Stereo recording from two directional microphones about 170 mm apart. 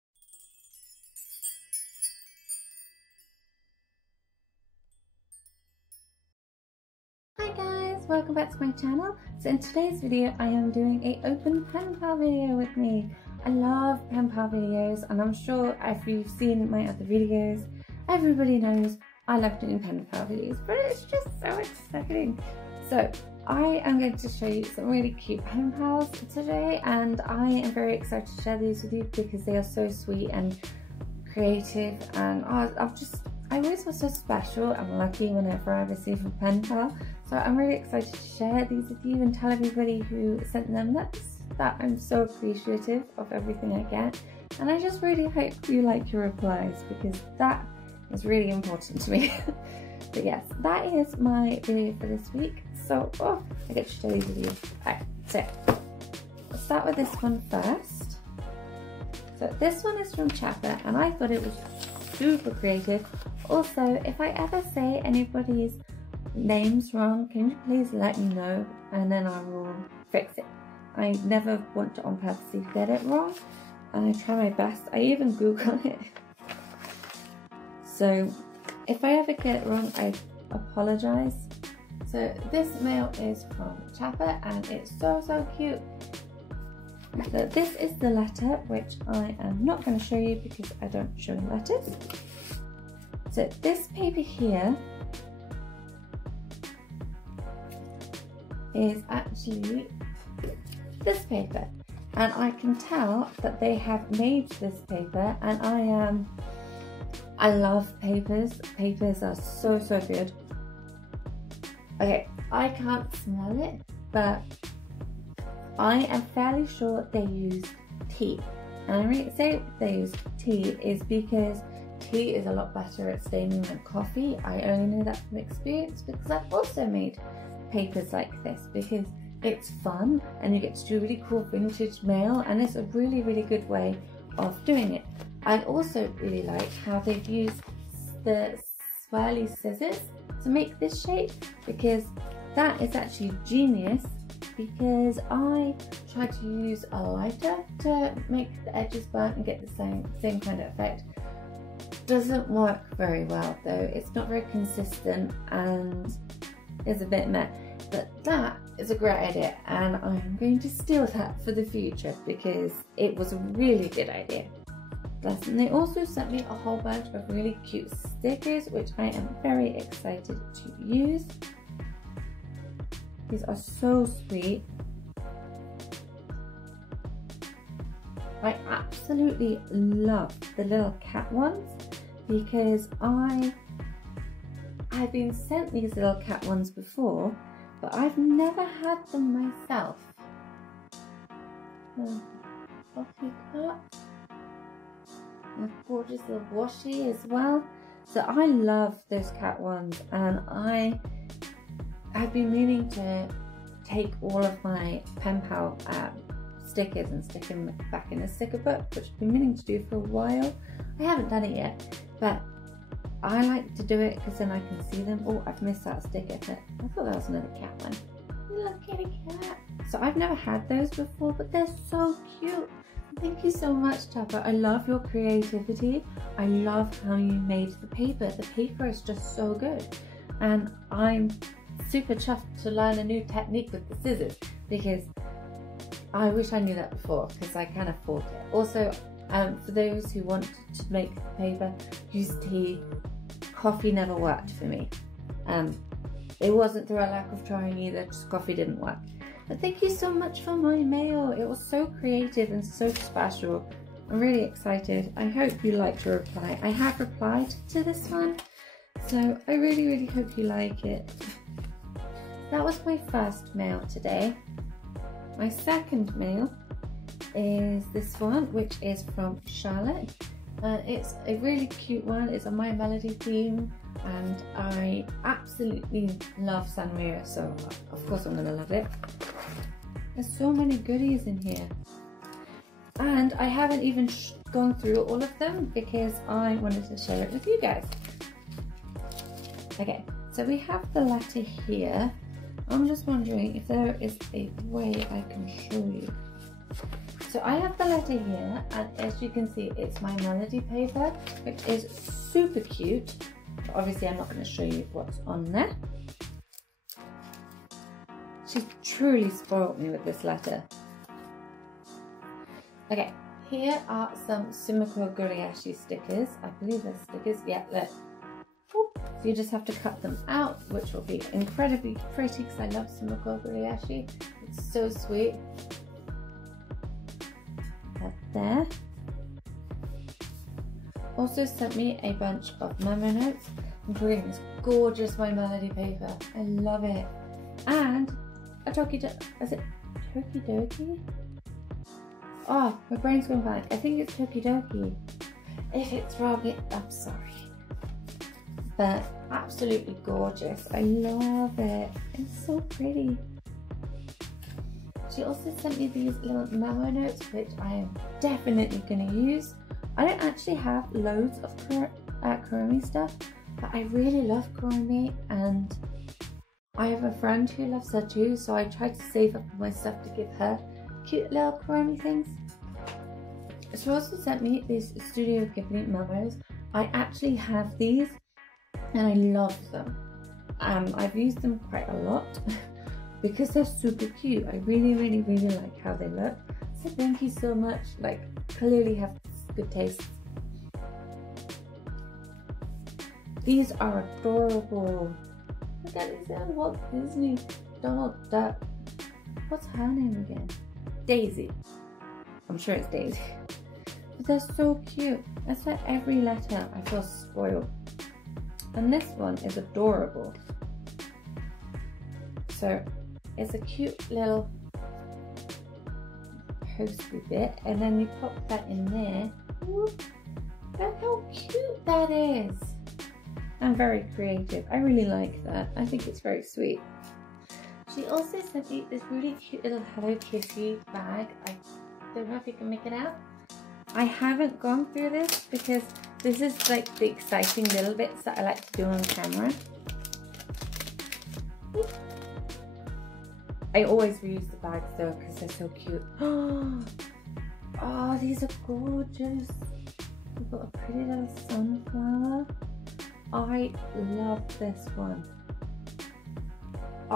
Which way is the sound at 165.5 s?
20° right (ahead or behind).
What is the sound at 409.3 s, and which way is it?
Speech, centre (ahead or behind).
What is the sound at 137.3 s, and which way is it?
Speech, 20° right (ahead or behind).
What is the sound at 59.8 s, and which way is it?
A woman's voice, 25° right (ahead or behind).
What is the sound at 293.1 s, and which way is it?
Speech, 30° right (ahead or behind).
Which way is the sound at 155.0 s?
20° right (ahead or behind).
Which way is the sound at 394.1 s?
Centre (ahead or behind).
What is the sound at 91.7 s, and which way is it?
A woman's voice, 25° right (ahead or behind).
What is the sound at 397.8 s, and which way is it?
A woman's voice, 20° right (ahead or behind).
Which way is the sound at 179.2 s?
20° right (ahead or behind).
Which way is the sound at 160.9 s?
25° right (ahead or behind).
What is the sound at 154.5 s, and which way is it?
Speech, centre (ahead or behind).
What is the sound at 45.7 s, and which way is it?
A woman's voice, 15° right (ahead or behind).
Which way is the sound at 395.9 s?
20° right (ahead or behind).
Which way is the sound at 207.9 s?
20° right (ahead or behind).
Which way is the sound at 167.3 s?
25° right (ahead or behind).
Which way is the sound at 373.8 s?
20° right (ahead or behind).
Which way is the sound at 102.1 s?
20° right (ahead or behind).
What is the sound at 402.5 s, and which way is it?
A woman's voice, 20° right (ahead or behind).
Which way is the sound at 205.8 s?
20° right (ahead or behind).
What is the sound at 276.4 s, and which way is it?
Speech, 25° right (ahead or behind).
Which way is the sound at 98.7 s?
15° right (ahead or behind).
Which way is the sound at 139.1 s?
20° right (ahead or behind).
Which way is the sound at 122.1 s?
Centre (ahead or behind).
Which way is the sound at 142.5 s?
20° right (ahead or behind).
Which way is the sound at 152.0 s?
20° right (ahead or behind).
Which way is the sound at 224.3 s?
20° right (ahead or behind).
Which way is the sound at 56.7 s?
20° right (ahead or behind).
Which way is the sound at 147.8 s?
20° right (ahead or behind).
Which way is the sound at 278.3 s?
25° right (ahead or behind).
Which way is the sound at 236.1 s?
20° right (ahead or behind).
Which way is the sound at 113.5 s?
20° right (ahead or behind).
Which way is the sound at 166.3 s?
Centre (ahead or behind).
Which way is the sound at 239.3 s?
20° right (ahead or behind).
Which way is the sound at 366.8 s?
25° right (ahead or behind).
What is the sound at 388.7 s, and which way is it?
A woman's voice, 20° right (ahead or behind).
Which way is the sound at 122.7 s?
20° right (ahead or behind).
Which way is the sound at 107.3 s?
25° right (ahead or behind).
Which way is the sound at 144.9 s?
15° right (ahead or behind).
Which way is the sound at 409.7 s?
20° right (ahead or behind).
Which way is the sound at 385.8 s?
20° right (ahead or behind).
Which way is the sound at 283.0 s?
20° right (ahead or behind).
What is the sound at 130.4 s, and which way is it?
A woman's voice, 20° right (ahead or behind).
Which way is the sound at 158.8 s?
20° right (ahead or behind).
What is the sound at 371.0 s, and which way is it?
A woman's voice, 20° right (ahead or behind).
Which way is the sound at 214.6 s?
Centre (ahead or behind).